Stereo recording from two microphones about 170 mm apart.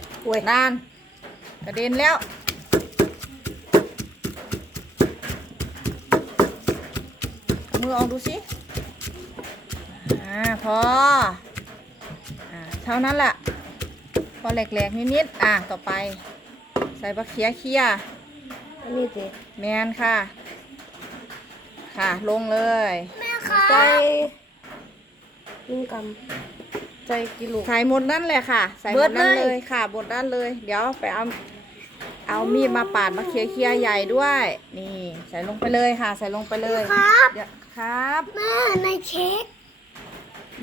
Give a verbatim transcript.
โอ้ยนานกระเด็นแล้วเอามือออกดูสิอ่าพออ่าเท่านั้นแหละพอแหลกๆนิดๆอ่ะต่อไปใส่บะเขียเคี่ยอันนี้สิแมนค่ะค่ะลงเลยแม่ค่ะใส่กินกำใส่กิโลใส่หมดนั่นเลยค่ะใส่หมดนั่นเลยค่ะหมดนั่นเลยเดี๋ยวไปเอาเอามีดมาปาดมะเขียเคี่ยใหญ่ด้วยนี่ใส่ลงไปเลยค่ะใส่ลงไปเลยครับครับแม่ในเค้ก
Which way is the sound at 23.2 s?
65° left (ahead or behind).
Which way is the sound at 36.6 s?
15° left (ahead or behind).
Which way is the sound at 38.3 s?
15° left (ahead or behind).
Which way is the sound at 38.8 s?
35° left (ahead or behind).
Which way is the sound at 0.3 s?
Centre (ahead or behind).